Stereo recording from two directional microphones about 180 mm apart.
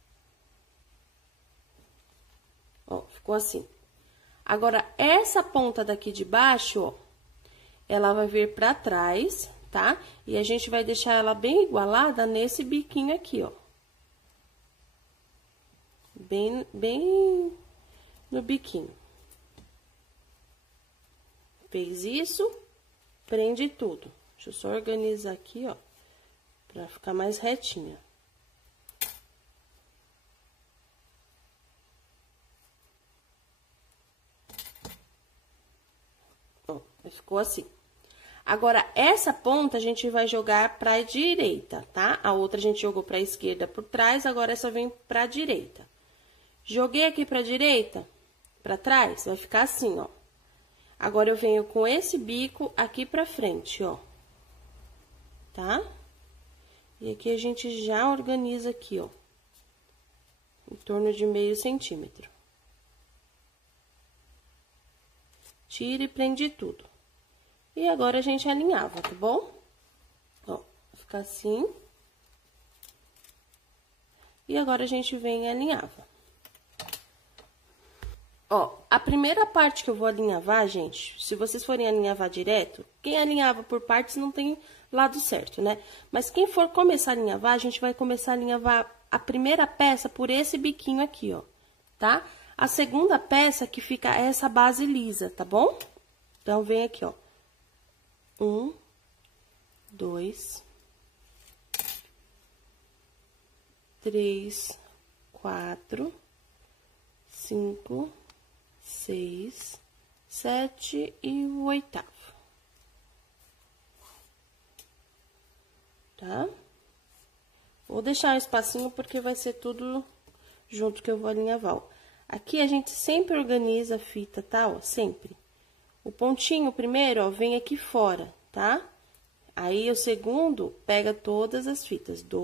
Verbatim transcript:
Ó, ficou assim. Agora, essa ponta daqui de baixo, ó, ela vai vir pra trás, tá? E a gente vai deixar ela bem igualada nesse biquinho aqui, ó. Bem, bem no biquinho. Fez isso, prende tudo. Deixa eu só organizar aqui, ó, pra ficar mais retinha. Ó, ficou assim. Agora, essa ponta a gente vai jogar pra direita, tá? A outra a gente jogou pra esquerda por trás, agora essa vem pra direita. Joguei aqui pra direita, pra trás, vai ficar assim, ó. Agora, eu venho com esse bico aqui pra frente, ó. Tá? E aqui a gente já organiza aqui, ó. Em torno de meio centímetro. Tira e prende tudo. E agora, a gente alinhava, tá bom? Ó, vai ficar assim. E agora, a gente vem e alinhava. Ó, a primeira parte que eu vou alinhavar, gente, se vocês forem alinhavar direto, quem alinhava por partes não tem lado certo, né? Mas quem for começar a alinhavar, a gente vai começar a alinhavar a primeira peça por esse biquinho aqui, ó, tá? A segunda peça que fica essa base lisa, tá bom? Então, vem aqui, ó. Um, dois, três, quatro, cinco, seis, sete e o oitavo. Tá? Vou deixar um espacinho porque vai ser tudo junto que eu vou alinhavar, ó. Aqui a gente sempre organiza a fita, tá? Ó, sempre. O pontinho primeiro, ó, vem aqui fora, tá? Aí o segundo pega todas as fitas.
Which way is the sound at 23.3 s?
35° right (ahead or behind).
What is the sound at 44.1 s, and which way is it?
Speech, 30° right (ahead or behind).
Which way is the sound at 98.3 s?
40° right (ahead or behind).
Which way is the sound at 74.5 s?
35° right (ahead or behind).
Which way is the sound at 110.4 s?
40° right (ahead or behind).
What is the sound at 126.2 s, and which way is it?
A woman's voice, 40° right (ahead or behind).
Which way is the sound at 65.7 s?
35° right (ahead or behind).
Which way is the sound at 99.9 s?
40° right (ahead or behind).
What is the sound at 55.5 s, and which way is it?
Speech, 35° right (ahead or behind).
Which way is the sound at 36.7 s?
35° right (ahead or behind).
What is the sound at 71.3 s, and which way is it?
Speech, 30° right (ahead or behind).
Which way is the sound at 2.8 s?
30° right (ahead or behind).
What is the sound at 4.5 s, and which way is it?
A woman's voice, 30° right (ahead or behind).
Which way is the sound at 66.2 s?
35° right (ahead or behind).